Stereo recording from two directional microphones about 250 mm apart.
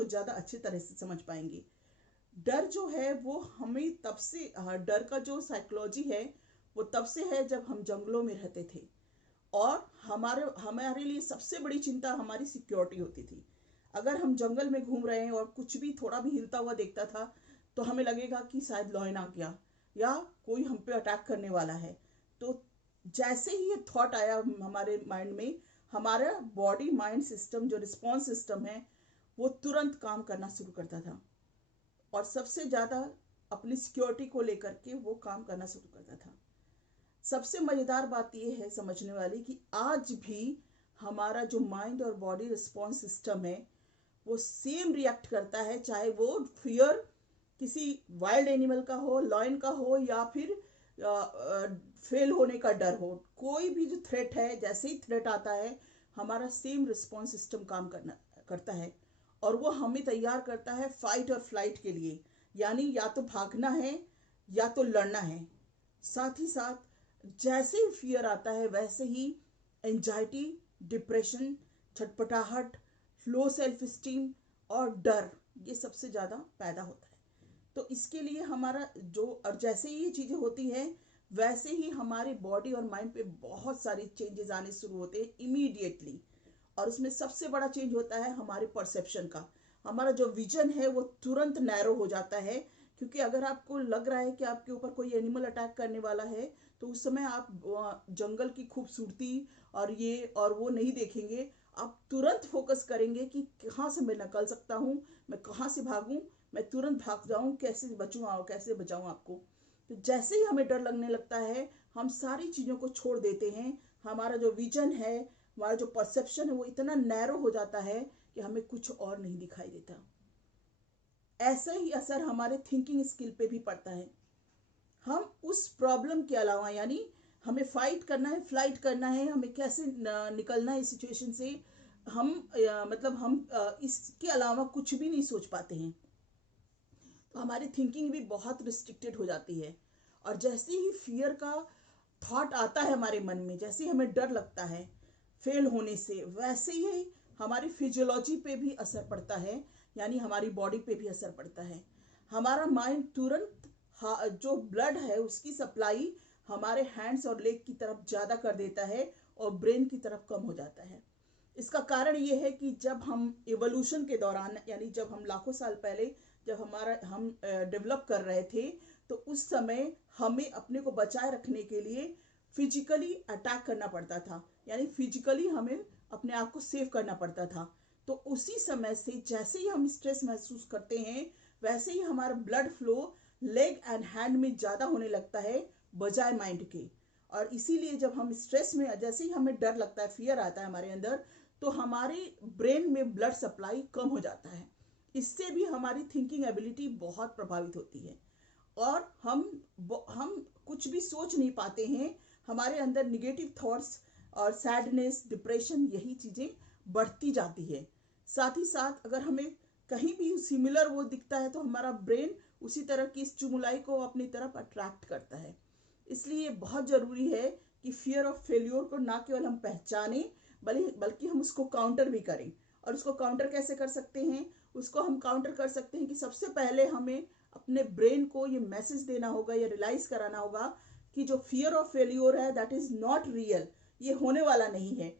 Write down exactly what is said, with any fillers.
ज़्यादा अच्छी तरह से समझ पाएंगे। डर जो है वो हमें तब से, डर का जो साइकोलॉजी है वो तब से है जब हम जंगलों में रहते थे और हमारे हमारे लिए सबसे बड़ी चिंता हमारी सिक्योरिटी होती थी। अगर हम जंगल में घूम रहे हैं और कुछ भी थोड़ा भी हिलता हुआ देखता था तो हमें लगेगा कि शायद लॉयन आ गया या कोई हम पे अटैक करने वाला है। तो जैसे ही ये थॉट आया हमारे माइंड में, हमारा बॉडी माइंड सिस्टम जो रिस्पॉन्स सिस्टम है वो तुरंत काम करना शुरू करता था और सबसे ज़्यादा अपनी सिक्योरिटी को लेकर के वो काम करना शुरू करता था। सबसे मज़ेदार बात ये है समझने वाली कि आज भी हमारा जो माइंड और बॉडी रिस्पॉन्स सिस्टम है वो सेम रिएक्ट करता है, चाहे वो फियर किसी वाइल्ड एनिमल का हो, लॉयन का हो या फिर फेल होने का डर हो। कोई भी जो थ्रेट है, जैसे ही थ्रेट आता है हमारा सेम रिस्पॉन्स सिस्टम काम करना करता है और वो हमें तैयार करता है फाइट और फ्लाइट के लिए, यानी या तो भागना है या तो लड़ना है। साथ ही साथ जैसे ही फियर आता है वैसे ही anxiety, depression, छटपटाहट, low self esteem और डर ये सबसे ज़्यादा पैदा होता है। तो इसके लिए हमारा जो, और जैसे ही ये चीज़ें होती हैं वैसे ही हमारे बॉडी और माइंड पे बहुत सारी चेंजेस आने शुरू होते हैं इमीडिएटली। और उसमें सबसे बड़ा चेंज होता है हमारे परसेप्शन का। हमारा जो विजन है वो तुरंत नैरो हो जाता है, क्योंकि अगर आपको लग रहा है कि आपके ऊपर कोई एनिमल अटैक करने वाला है तो उस समय आप जंगल की खूबसूरती और ये और वो नहीं देखेंगे, आप तुरंत फोकस करेंगे कि कहाँ से मैं निकल सकता हूँ, मैं कहाँ से भागूं, मैं तुरंत भाग जाऊं, कैसे बचूं आओ कैसे बचाऊं आपको। तो जैसे ही हमें डर लगने लगता है हम सारी चीज़ों को छोड़ देते हैं। हमारा जो विजन है, हमारा जो परसेप्शन है वो इतना नैरो हो जाता है कि हमें कुछ और नहीं दिखाई देता। ऐसा ही असर हमारे थिंकिंग स्किल पे भी पड़ता है। हम उस प्रॉब्लम के अलावा, यानी हमें फाइट करना है, फ्लाइट करना है, हमें कैसे निकलना है इस सिचुएशन से, हम मतलब हम इसके अलावा कुछ भी नहीं सोच पाते हैं। तो हमारी थिंकिंग भी बहुत रिस्ट्रिक्टेड हो जाती है। और जैसे ही फियर का थॉट आता है हमारे मन में, जैसे ही हमें डर लगता है फेल होने से, वैसे ही हमारी फिजियोलॉजी पे भी असर पड़ता है, यानी हमारी बॉडी पे भी असर पड़ता है। हमारा माइंड तुरंत जो ब्लड है उसकी सप्लाई हमारे हैंड्स और लेग की तरफ ज़्यादा कर देता है और ब्रेन की तरफ कम हो जाता है। इसका कारण ये है कि जब हम इवोल्यूशन के दौरान, यानी जब हम लाखों साल पहले जब हमारा हम डेवलप कर रहे थे, तो उस समय हमें अपने को बचाए रखने के लिए फिजिकली अटैक करना पड़ता था, यानी फिजिकली हमें अपने आप को सेव करना पड़ता था। तो उसी समय से जैसे ही हम स्ट्रेस महसूस करते हैं वैसे ही हमारा blood flow leg and hand में ज़्यादा होने लगता है बजाय माइंड के। और इसीलिए जब हम स्ट्रेस में, जैसे ही हमें डर लगता है, फियर आता है हमारे अंदर, तो हमारे ब्रेन में ब्लड सप्लाई कम हो जाता है। इससे भी हमारी थिंकिंग एबिलिटी बहुत प्रभावित होती है और हम हम कुछ भी सोच नहीं पाते हैं। हमारे अंदर निगेटिव थॉट्स और सैडनेस, डिप्रेशन, यही चीज़ें बढ़ती जाती है। साथ ही साथ अगर हमें कहीं भी सिमिलर वो दिखता है तो हमारा ब्रेन उसी तरह की स्टिमुलाई को अपनी तरफ अट्रैक्ट करता है। इसलिए बहुत ज़रूरी है कि फियर ऑफ फेल्योर को ना केवल हम पहचानें बल्कि हम उसको काउंटर भी करें। और उसको काउंटर कैसे कर सकते हैं? उसको हम काउंटर कर सकते हैं कि सबसे पहले हमें अपने ब्रेन को ये मैसेज देना होगा या रियलाइज़ कराना होगा कि जो फियर ऑफ फेल्योर है दैट इज़ नॉट रियल, ये होने वाला नहीं है।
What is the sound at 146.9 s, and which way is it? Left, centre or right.
A woman's voice, centre.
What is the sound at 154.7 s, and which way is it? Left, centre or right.
A woman's voice, centre.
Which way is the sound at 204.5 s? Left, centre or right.
Centre.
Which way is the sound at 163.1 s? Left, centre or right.
Right.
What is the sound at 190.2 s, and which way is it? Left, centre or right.
A woman's voice, centre.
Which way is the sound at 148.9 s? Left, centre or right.
Centre.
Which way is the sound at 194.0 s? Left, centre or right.
Centre.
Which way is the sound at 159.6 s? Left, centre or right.
Centre.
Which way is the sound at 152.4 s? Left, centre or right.
Centre.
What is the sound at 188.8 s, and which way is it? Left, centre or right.
Speech, centre.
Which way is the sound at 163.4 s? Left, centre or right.
Centre.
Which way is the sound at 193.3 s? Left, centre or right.
Centre.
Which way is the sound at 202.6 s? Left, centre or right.
Centre.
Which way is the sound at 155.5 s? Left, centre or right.
Centre.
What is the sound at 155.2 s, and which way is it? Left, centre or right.
Speech, right.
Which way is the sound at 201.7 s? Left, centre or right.
Right.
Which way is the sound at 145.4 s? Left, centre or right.
Centre.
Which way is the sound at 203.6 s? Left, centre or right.
Right.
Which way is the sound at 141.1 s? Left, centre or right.
Centre.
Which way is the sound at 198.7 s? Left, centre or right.
Centre.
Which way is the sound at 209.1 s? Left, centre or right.
Centre.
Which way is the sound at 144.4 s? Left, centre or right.
Right.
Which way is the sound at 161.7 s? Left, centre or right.
Centre.